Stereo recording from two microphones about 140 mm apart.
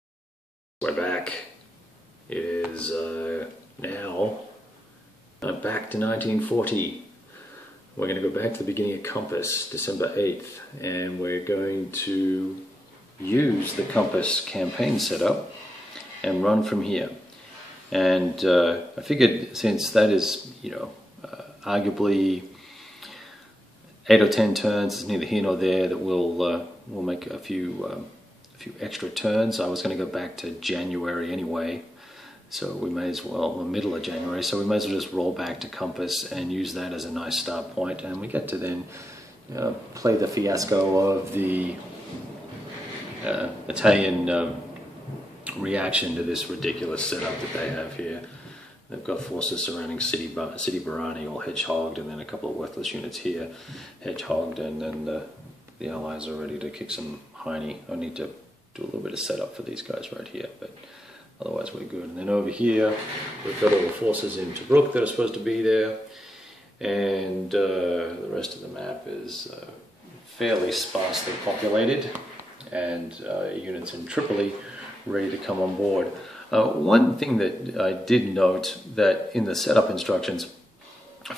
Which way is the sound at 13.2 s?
15° left (ahead or behind).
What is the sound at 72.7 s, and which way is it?
Speech, 10° right (ahead or behind).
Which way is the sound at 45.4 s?
10° right (ahead or behind).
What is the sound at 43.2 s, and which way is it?
Speech, 10° right (ahead or behind).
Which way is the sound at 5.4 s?
15° left (ahead or behind).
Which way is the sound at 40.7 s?
20° right (ahead or behind).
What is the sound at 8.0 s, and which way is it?
Speech, 15° left (ahead or behind).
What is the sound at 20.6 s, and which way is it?
Speech, centre (ahead or behind).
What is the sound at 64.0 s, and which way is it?
Speech, 10° right (ahead or behind).